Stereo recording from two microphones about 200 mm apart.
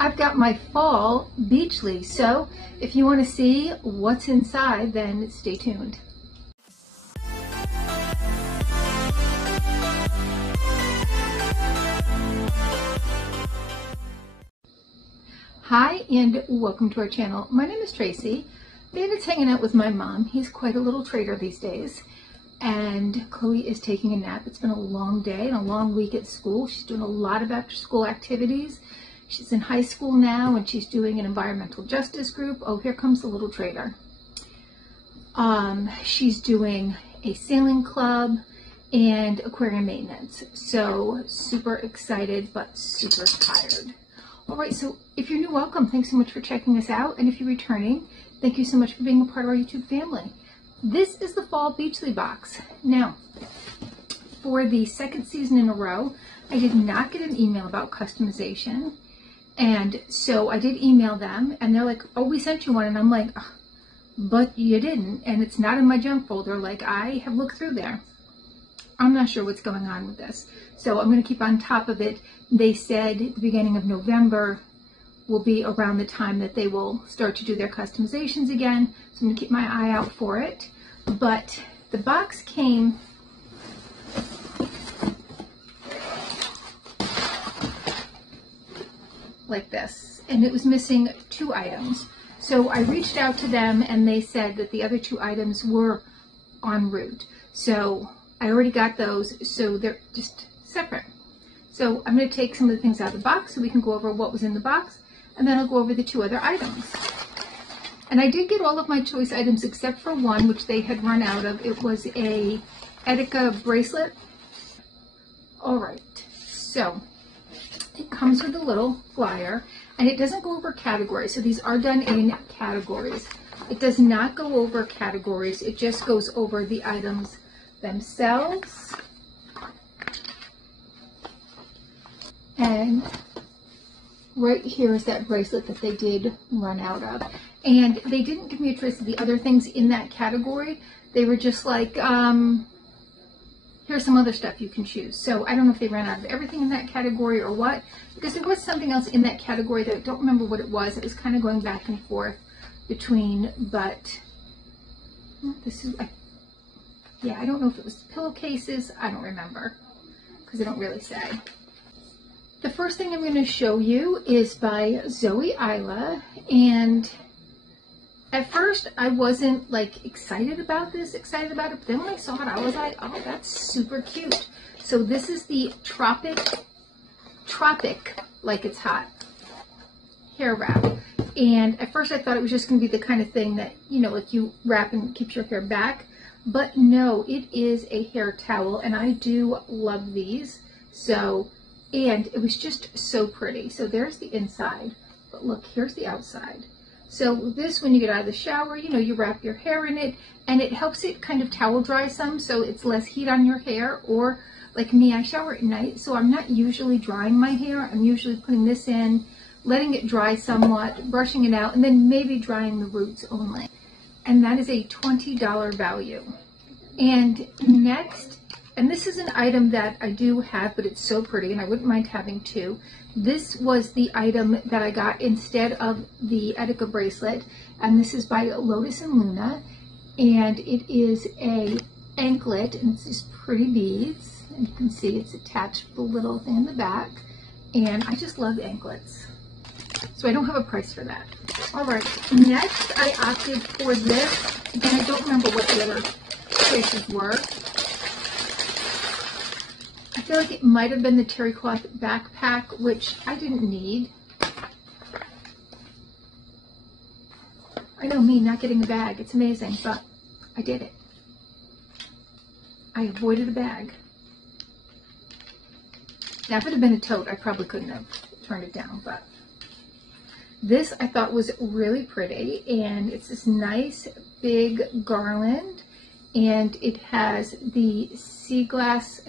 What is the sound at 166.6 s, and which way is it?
A woman's voice, centre (ahead or behind).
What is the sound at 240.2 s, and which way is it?
Speech, centre (ahead or behind).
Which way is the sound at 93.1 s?
5° left (ahead or behind).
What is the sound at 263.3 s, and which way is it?
Speech, centre (ahead or behind).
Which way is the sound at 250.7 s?
Centre (ahead or behind).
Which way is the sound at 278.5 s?
5° left (ahead or behind).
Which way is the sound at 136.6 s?
15° right (ahead or behind).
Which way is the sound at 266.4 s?
5° left (ahead or behind).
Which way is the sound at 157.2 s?
Centre (ahead or behind).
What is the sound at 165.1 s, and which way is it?
A woman's voice, 15° right (ahead or behind).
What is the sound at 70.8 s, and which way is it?
A woman's voice, centre (ahead or behind).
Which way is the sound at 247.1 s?
Centre (ahead or behind).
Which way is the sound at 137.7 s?
5° left (ahead or behind).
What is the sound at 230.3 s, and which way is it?
A woman's voice, centre (ahead or behind).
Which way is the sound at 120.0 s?
Centre (ahead or behind).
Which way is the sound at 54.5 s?
5° left (ahead or behind).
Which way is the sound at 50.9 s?
Centre (ahead or behind).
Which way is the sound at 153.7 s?
5° left (ahead or behind).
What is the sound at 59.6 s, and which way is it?
A woman's voice, centre (ahead or behind).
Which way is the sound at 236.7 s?
Centre (ahead or behind).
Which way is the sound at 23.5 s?
Centre (ahead or behind).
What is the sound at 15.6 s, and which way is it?
A woman's voice, centre (ahead or behind).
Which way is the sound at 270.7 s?
Centre (ahead or behind).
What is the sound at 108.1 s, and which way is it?
A woman's voice, centre (ahead or behind).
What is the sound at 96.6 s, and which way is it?
A woman's voice, centre (ahead or behind).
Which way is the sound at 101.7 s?
Centre (ahead or behind).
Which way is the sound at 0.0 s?
Centre (ahead or behind).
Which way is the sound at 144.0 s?
Centre (ahead or behind).